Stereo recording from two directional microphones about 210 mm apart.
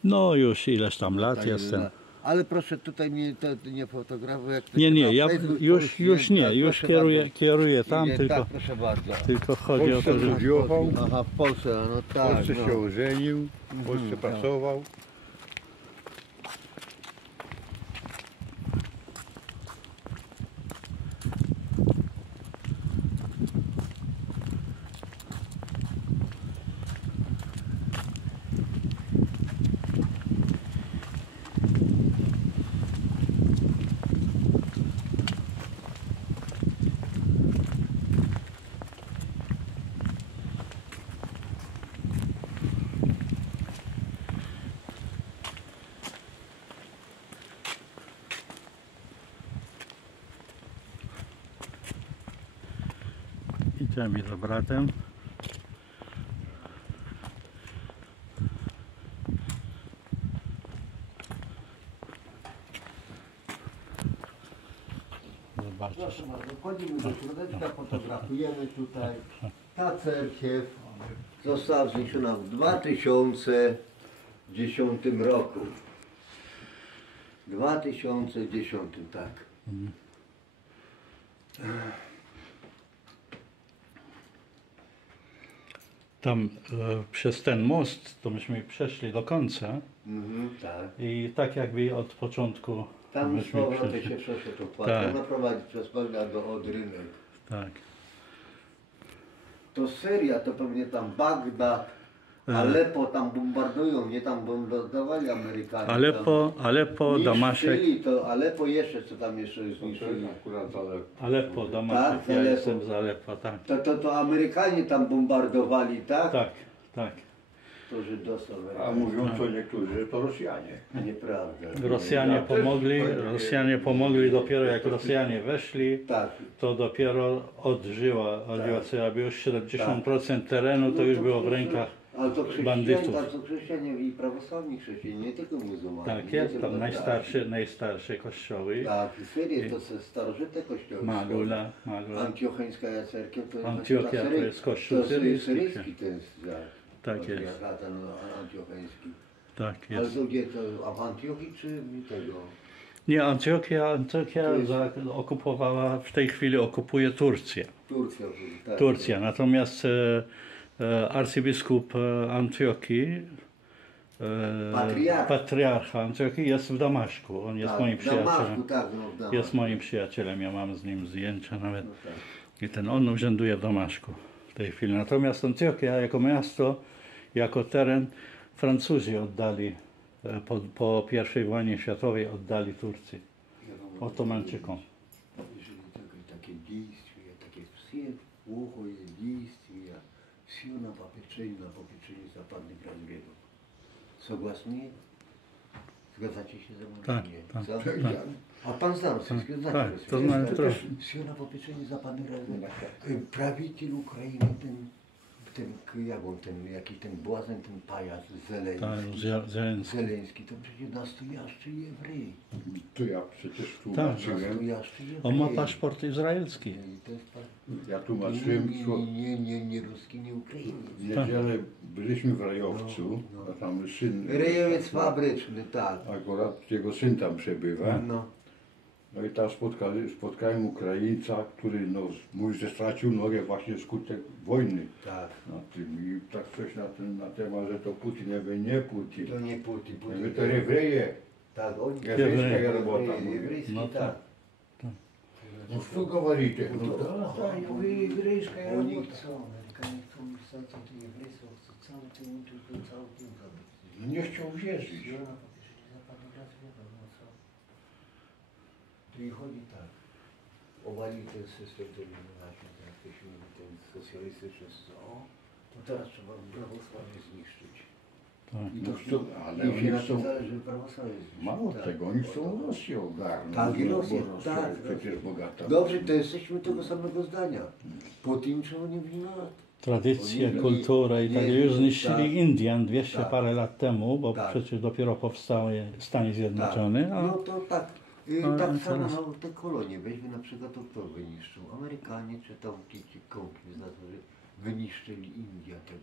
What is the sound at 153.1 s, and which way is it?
Speech, centre (ahead or behind).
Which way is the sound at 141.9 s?
10° left (ahead or behind).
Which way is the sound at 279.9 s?
25° left (ahead or behind).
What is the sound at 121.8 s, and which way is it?
Speech, 5° left (ahead or behind).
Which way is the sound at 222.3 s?
45° left (ahead or behind).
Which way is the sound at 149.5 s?
Centre (ahead or behind).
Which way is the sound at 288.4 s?
20° left (ahead or behind).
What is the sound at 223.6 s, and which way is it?
Speech, 35° left (ahead or behind).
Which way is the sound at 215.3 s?
20° left (ahead or behind).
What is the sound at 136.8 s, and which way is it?
Speech, 10° left (ahead or behind).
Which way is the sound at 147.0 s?
5° left (ahead or behind).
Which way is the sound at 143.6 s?
15° left (ahead or behind).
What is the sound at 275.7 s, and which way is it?
Speech, 55° left (ahead or behind).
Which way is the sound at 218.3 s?
45° left (ahead or behind).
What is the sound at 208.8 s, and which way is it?
Speech, 20° left (ahead or behind).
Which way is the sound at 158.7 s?
5° left (ahead or behind).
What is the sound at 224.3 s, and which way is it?
A man's voice, 50° left (ahead or behind).